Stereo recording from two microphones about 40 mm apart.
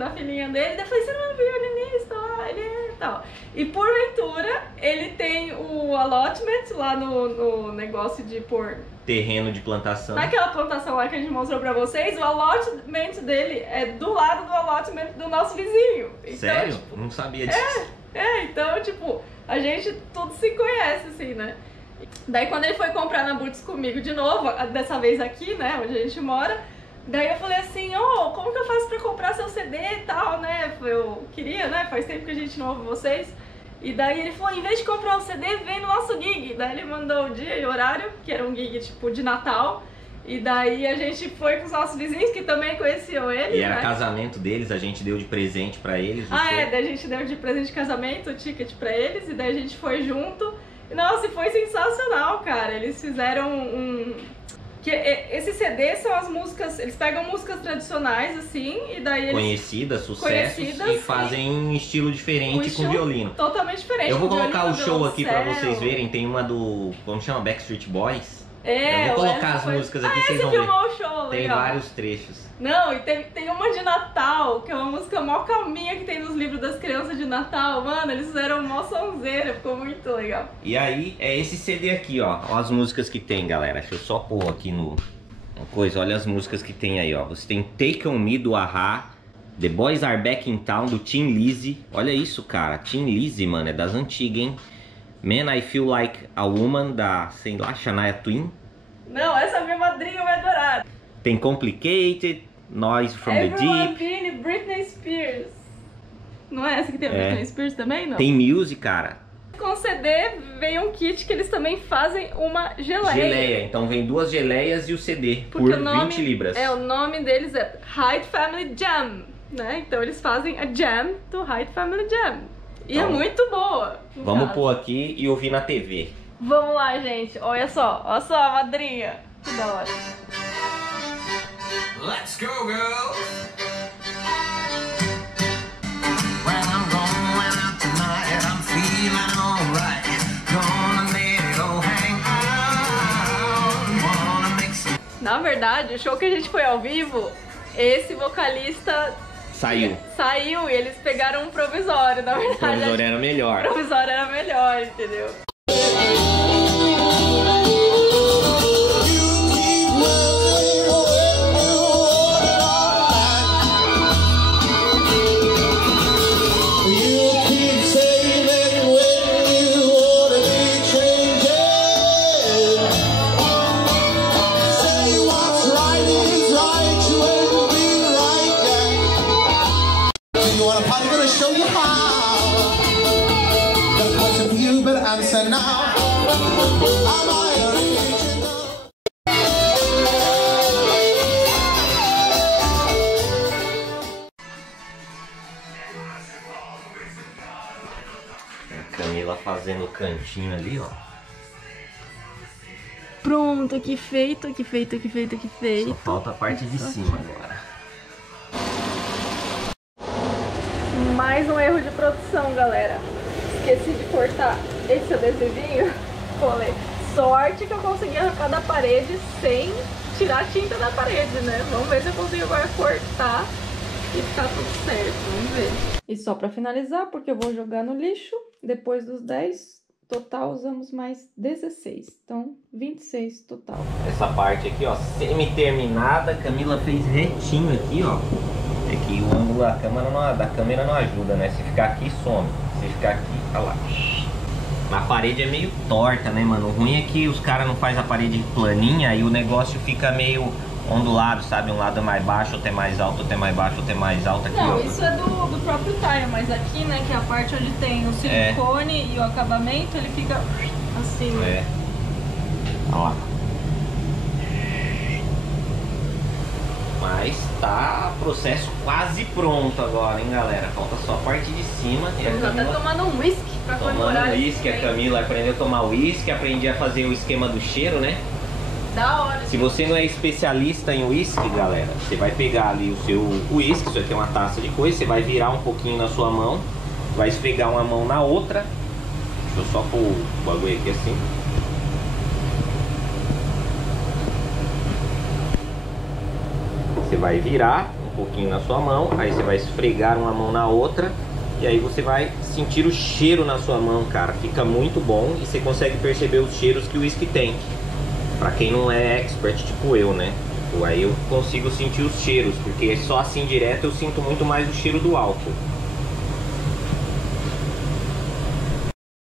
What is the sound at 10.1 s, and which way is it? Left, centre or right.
A woman's voice, left.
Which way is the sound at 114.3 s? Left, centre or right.
Left.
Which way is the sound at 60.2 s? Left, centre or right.
Left.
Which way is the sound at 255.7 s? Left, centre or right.
Left.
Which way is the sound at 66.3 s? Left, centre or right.
Left.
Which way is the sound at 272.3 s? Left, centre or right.
Left.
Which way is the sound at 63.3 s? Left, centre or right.
Left.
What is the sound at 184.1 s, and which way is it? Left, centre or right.
Music, left.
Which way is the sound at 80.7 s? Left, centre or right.
Left.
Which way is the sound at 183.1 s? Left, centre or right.
Left.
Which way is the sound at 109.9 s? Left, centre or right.
Left.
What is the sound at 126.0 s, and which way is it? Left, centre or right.
A woman's voice, left.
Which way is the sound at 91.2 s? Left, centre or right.
Left.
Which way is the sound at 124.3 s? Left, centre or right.
Left.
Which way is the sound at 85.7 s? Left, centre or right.
Left.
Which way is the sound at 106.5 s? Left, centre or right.
Left.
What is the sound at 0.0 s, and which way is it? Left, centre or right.
A woman's voice, left.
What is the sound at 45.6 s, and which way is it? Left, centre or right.
Speech, left.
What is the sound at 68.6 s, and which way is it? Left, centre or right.
A woman's voice, left.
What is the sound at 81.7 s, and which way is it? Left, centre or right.
Speech, left.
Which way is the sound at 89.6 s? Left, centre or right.
Left.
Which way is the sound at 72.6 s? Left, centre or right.
Centre.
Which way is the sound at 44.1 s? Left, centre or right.
Left.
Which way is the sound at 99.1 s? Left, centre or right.
Left.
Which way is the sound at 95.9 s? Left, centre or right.
Left.